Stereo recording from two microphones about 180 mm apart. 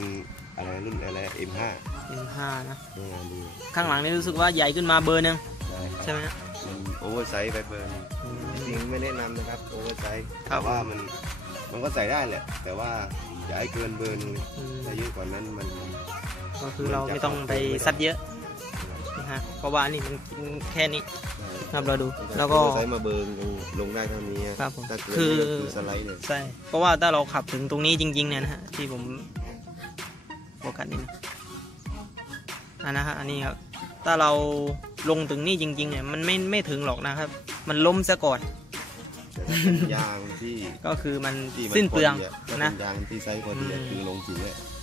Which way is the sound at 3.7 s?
15° left (ahead or behind).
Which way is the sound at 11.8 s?
30° right (ahead or behind).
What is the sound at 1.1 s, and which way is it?
Speech, 60° left (ahead or behind).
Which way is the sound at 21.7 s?
15° left (ahead or behind).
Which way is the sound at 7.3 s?
5° left (ahead or behind).